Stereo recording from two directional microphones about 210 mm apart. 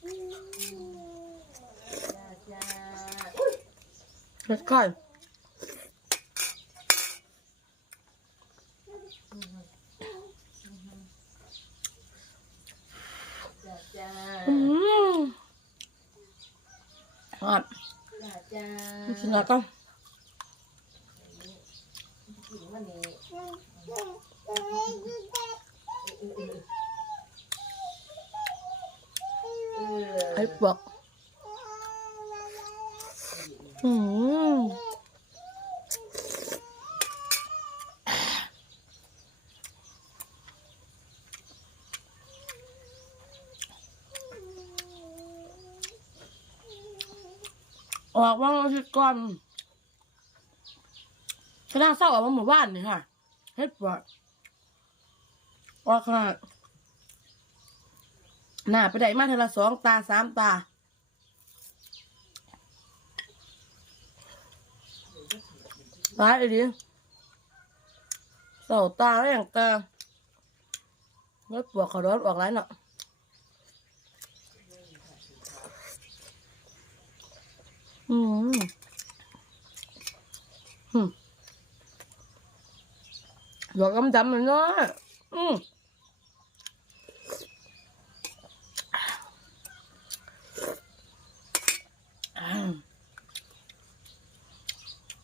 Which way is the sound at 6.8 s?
5° left (ahead or behind).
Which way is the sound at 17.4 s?
20° right (ahead or behind).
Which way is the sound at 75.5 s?
15° right (ahead or behind).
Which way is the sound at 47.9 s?
20° right (ahead or behind).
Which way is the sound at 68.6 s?
15° right (ahead or behind).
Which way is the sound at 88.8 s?
20° right (ahead or behind).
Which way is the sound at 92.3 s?
25° right (ahead or behind).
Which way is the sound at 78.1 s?
20° right (ahead or behind).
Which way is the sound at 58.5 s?
20° right (ahead or behind).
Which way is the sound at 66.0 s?
20° right (ahead or behind).